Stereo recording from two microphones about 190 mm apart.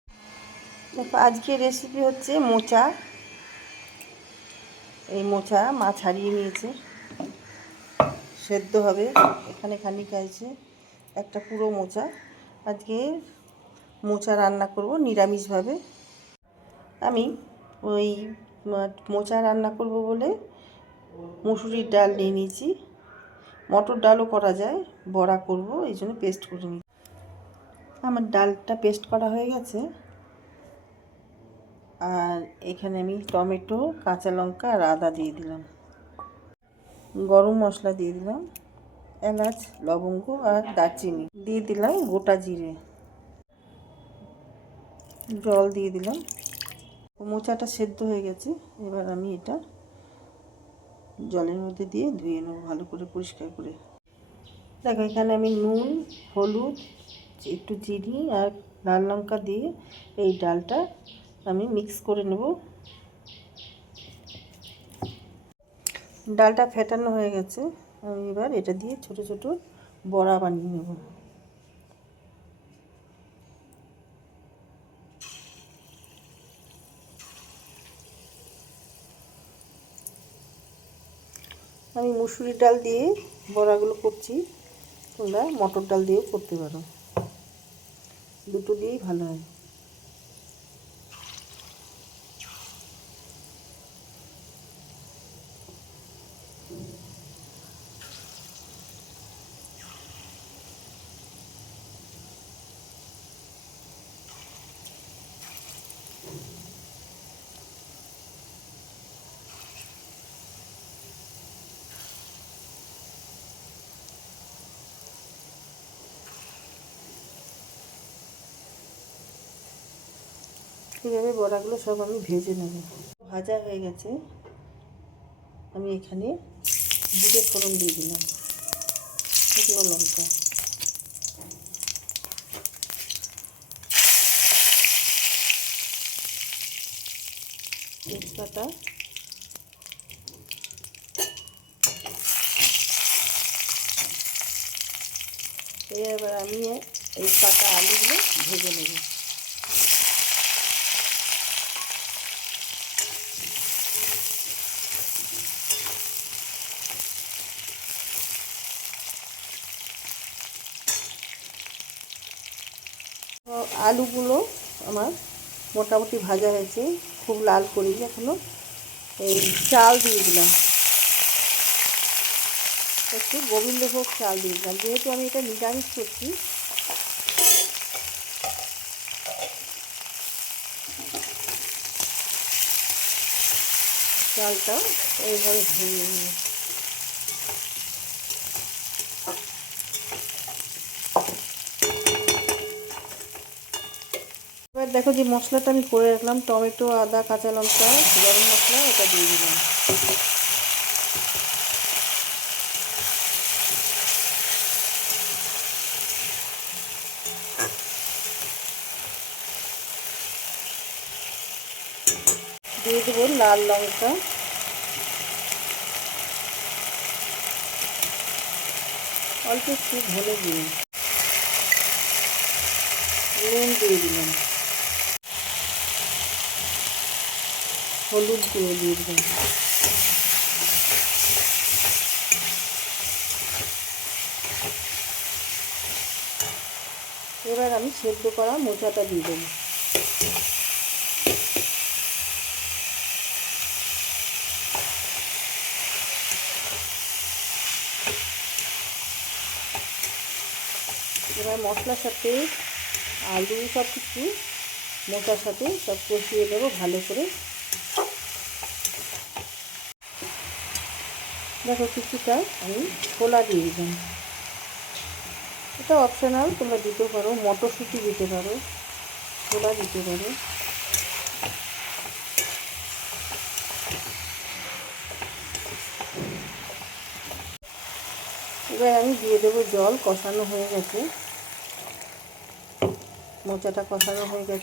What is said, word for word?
দেখো আজকের রেসিপি হচ্ছে মোচা। এই মোচা মাছ হারিয়ে নিয়েছে, সেদ্ধ হবে। এখানে খানিক আছে একটা পুরো মোচা। আজকে মোচা রান্না করব নিরামিষভাবে। আমি ওই মোচা রান্না করব বলে মুসুরির ডাল নিয়ে নিয়েছি, মটর ডালও করা যায়, বড়া করব এই জন্য পেস্ট করে নিয়েছি। আমার ডালটা পেস্ট করা হয়ে গেছে। আর এখানে আমি টমেটো, কাঁচা লঙ্কা আর আদা দিয়ে দিলাম, গরম মশলা দিয়ে দিলাম, এলাচ, লবঙ্গ আর দারচিনি দিয়ে দিলাম, গোটা জিরে, জল দিয়ে দিলাম। মোচাটা সেদ্ধ হয়ে গেছে। এবার আমি এটা জলের মধ্যে দিয়ে ধুয়ে নেব ভালো করে, পরিষ্কার করে। দেখো এখানে আমি নুন, হলুদ, একটু চিনি আর লাল লঙ্কা দিয়ে এই ডালটা আমি মিক্স করে নেব। ডালটা ফেটানো হয়ে গেছে। আমি এবার এটা দিয়ে ছোট ছোট বড়া বানিয়ে নেব। আমি মুসুরির ডাল দিয়ে বড়াগুলো করছি, তোমরা মটর ডাল দিয়েও করতে পারো, দুটো দিয়েই ভালো হয়। এইভাবে বড়াগুলো সব আমি ভেজে নেব। ভাজা হয়ে গেছে। আমি এখানে জিরে ফোড়ন দিয়ে দিলাম, শুকনো লঙ্কা, তেজপাতা, এবার আমি এই কাটা আলুগুলো ভেজে নেব। আলুগুলো আমার মোটামুটি ভাজা হয়েছে, খুব লাল করিনি এখনো। এই চাল দিয়ে দিলাম, একটু গোবিন্দভোগ চাল দিয়ে দিলাম, যেহেতু আমি এটা নিরামিষ করছি। চালটা এইভাবে ভেঙে নিয়ে এবার দেখো যে মশলাটা আমি করে রাখলাম, টমেটো, আদা, কাঁচা লঙ্কা, গরম মশলা, এটা দিয়ে দিলাম। দিয়ে দেবো লাল লঙ্কা, অল্প একটু ধনে দিয়ে নুন দিয়ে দিলাম, হলুদ দিয়ে দিয়ে দিলাম, এবার আমি সেদ্ধ করা মোচাটা দিয়ে দেবো। এবার মশলার সাথে আলু সব কিছু মোচার সাথে সব কষিয়ে দেবো ভালো করে। দেখো কিছুটা আমি ছোলা দিয়ে দিলাম, এটা অপশনাল, তোমরা দিতে পারো, মটরশুঁটি দিতে পারো, ছোলা দিতে পারো। এবার আমি দিয়ে দেবো জল, কষানো হয়ে গেছে, মোচাটা কষানো হয়ে গেছে।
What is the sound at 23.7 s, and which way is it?
Speech, 15° right (ahead or behind).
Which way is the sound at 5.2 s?
30° right (ahead or behind).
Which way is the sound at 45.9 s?
25° right (ahead or behind).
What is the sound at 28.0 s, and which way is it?
Speech, 15° right (ahead or behind).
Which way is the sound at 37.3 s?
20° right (ahead or behind).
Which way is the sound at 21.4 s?
15° right (ahead or behind).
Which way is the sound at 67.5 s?
25° right (ahead or behind).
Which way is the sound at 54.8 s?
15° right (ahead or behind).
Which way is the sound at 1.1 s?
15° right (ahead or behind).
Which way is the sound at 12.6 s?
15° right (ahead or behind).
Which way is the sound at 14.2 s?
20° right (ahead or behind).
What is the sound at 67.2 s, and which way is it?
A woman's voice, 5° right (ahead or behind).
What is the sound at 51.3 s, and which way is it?
Speech, 30° right (ahead or behind).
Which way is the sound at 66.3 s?
35° right (ahead or behind).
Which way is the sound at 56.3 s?
35° right (ahead or behind).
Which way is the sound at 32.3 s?
15° right (ahead or behind).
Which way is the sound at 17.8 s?
15° right (ahead or behind).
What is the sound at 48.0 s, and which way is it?
Speech, 30° right (ahead or behind).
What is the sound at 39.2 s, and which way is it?
A woman's voice, 30° right (ahead or behind).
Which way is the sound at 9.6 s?
25° right (ahead or behind).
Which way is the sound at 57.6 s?
15° right (ahead or behind).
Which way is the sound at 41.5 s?
45° right (ahead or behind).